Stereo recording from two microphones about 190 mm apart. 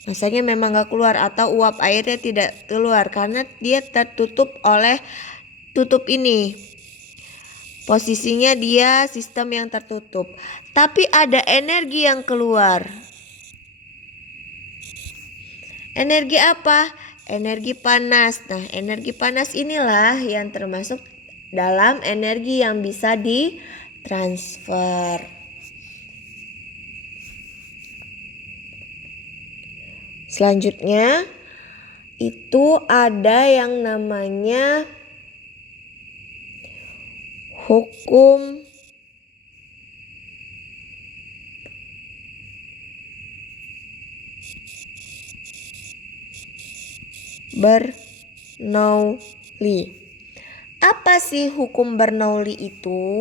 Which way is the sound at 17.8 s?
40° left (ahead or behind).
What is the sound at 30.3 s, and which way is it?
A woman's voice, 35° left (ahead or behind).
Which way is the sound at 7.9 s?
40° left (ahead or behind).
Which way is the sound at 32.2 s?
40° left (ahead or behind).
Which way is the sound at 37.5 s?
35° left (ahead or behind).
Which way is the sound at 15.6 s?
40° left (ahead or behind).